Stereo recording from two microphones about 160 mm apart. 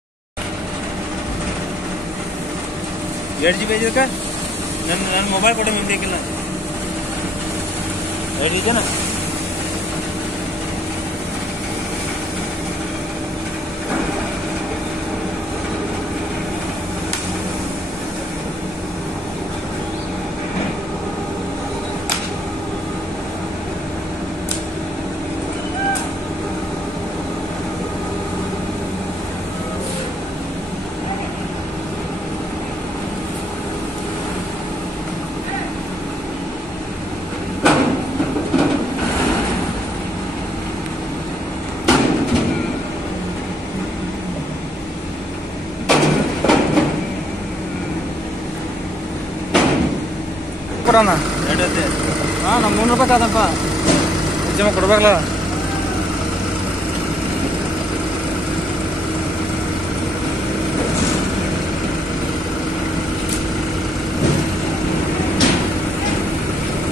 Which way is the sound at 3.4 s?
75° left (ahead or behind).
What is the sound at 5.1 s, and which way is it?
Speech, 65° left (ahead or behind).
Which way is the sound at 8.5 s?
40° left (ahead or behind).